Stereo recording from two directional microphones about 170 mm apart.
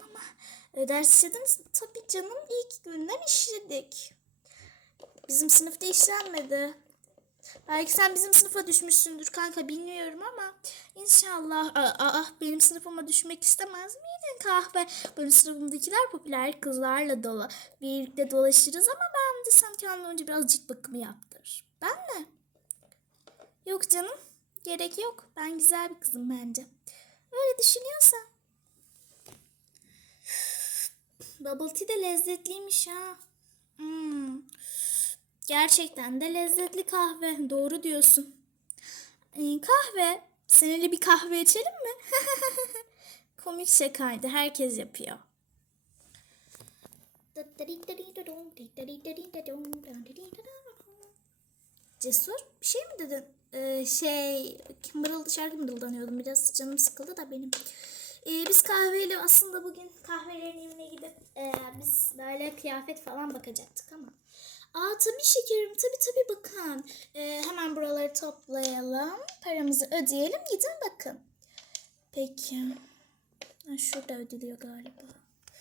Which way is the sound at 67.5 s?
25° right (ahead or behind).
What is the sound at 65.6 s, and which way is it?
A child's voice, 20° right (ahead or behind).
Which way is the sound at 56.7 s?
35° right (ahead or behind).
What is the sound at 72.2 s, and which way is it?
A child's voice, 20° right (ahead or behind).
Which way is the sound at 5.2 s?
20° right (ahead or behind).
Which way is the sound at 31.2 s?
30° right (ahead or behind).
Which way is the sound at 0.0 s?
25° right (ahead or behind).